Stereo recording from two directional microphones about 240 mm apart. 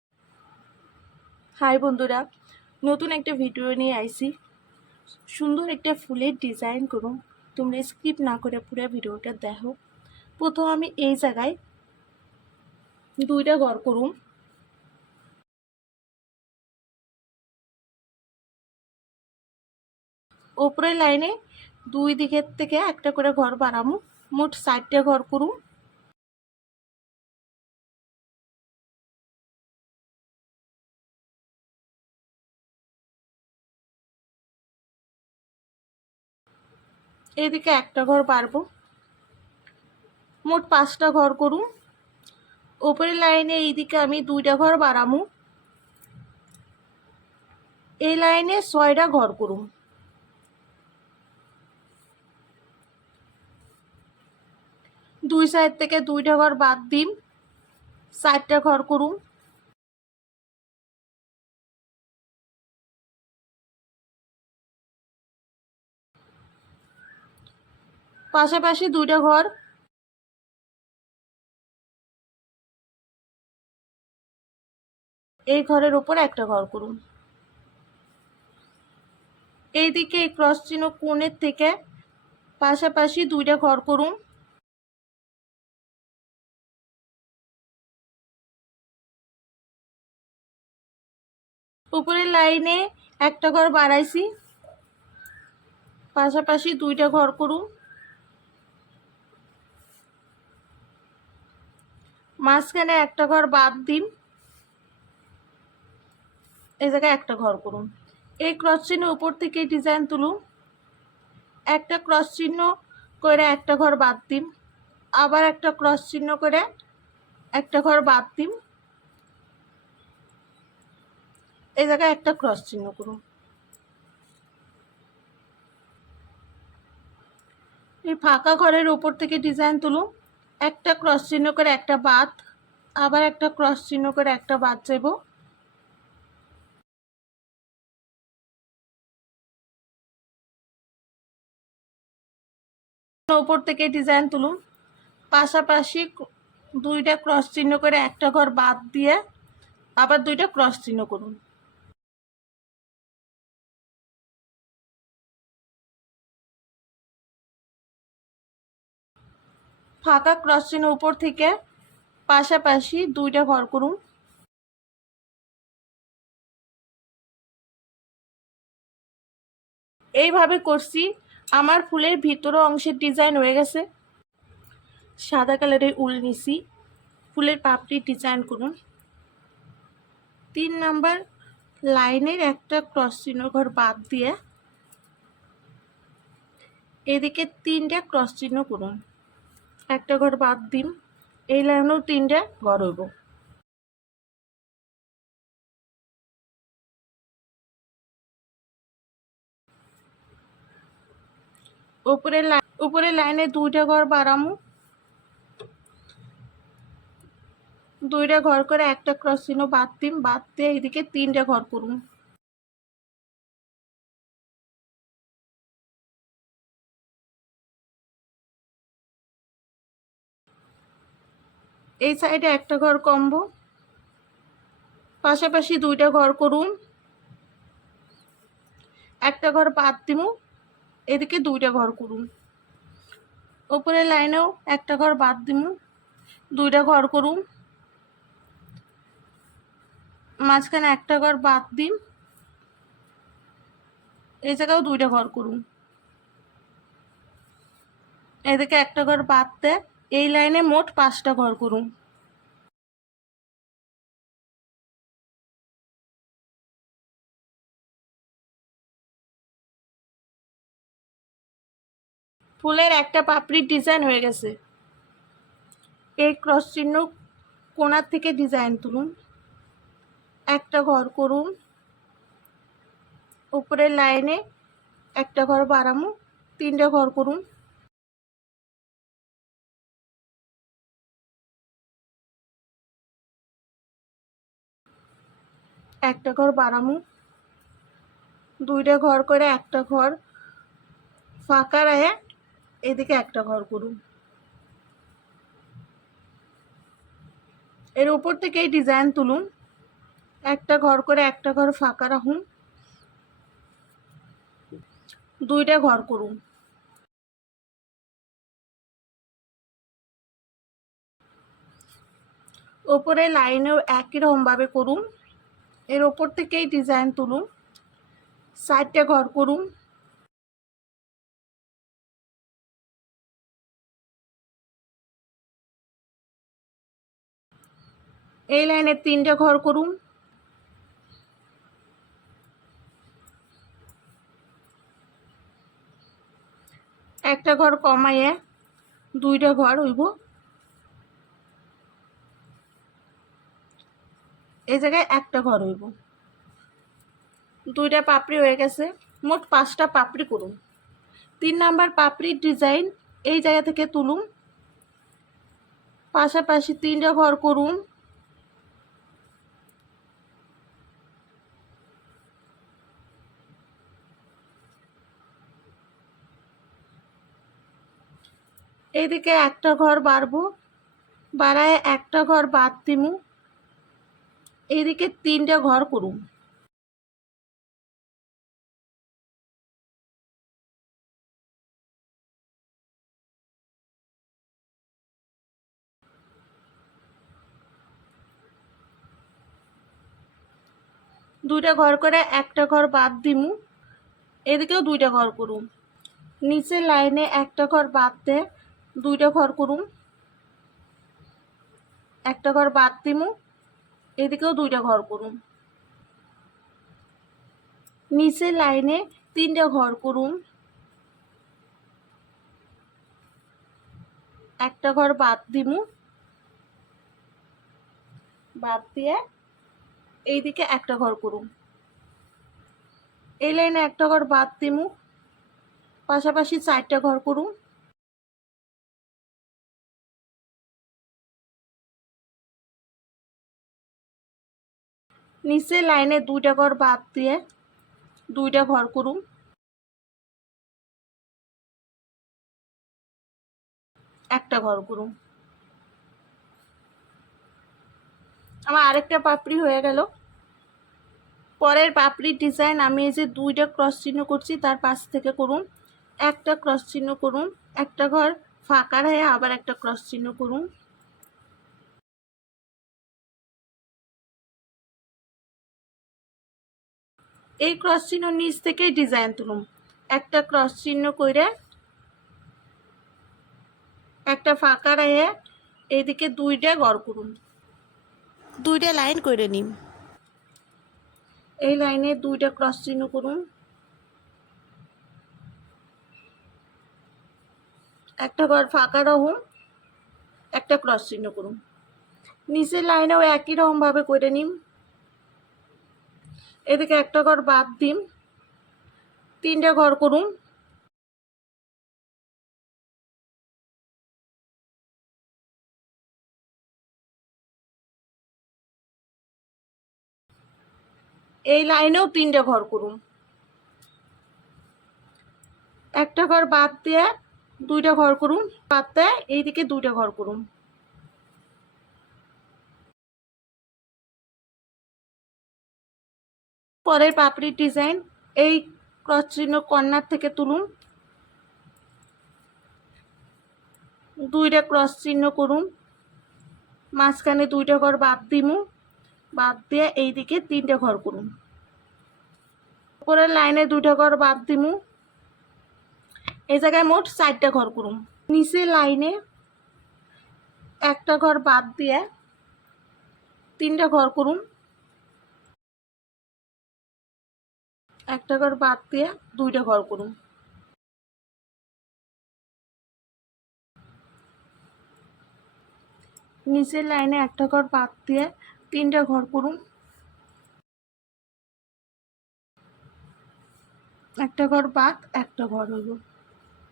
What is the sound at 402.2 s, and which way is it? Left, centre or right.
Speech, right.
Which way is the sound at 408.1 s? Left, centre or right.
Right.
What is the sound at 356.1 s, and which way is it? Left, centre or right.
A woman's voice, right.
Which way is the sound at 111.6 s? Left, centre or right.
Right.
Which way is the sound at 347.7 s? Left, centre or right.
Right.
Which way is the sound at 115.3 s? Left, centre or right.
Right.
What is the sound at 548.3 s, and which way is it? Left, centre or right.
A woman's voice, centre.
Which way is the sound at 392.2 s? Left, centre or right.
Right.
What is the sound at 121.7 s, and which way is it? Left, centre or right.
Speech, right.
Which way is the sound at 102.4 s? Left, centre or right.
Right.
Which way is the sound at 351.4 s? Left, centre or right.
Right.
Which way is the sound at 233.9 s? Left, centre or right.
Right.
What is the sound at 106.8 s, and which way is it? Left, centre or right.
Speech, right.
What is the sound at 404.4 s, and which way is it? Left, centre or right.
Speech, right.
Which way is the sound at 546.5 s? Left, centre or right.
Right.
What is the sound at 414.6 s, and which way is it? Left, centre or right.
Speech, right.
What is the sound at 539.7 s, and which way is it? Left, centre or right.
A woman's voice, right.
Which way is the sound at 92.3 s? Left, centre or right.
Right.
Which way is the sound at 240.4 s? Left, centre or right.
Right.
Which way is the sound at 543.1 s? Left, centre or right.
Right.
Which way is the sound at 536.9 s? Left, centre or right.
Right.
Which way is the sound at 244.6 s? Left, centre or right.
Right.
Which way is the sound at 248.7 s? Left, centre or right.
Right.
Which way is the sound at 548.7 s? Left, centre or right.
Centre.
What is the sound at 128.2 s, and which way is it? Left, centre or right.
Speech, right.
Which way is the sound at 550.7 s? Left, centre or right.
Centre.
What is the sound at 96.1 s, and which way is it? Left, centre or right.
Speech, right.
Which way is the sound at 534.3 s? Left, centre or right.
Right.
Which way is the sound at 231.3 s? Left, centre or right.
Right.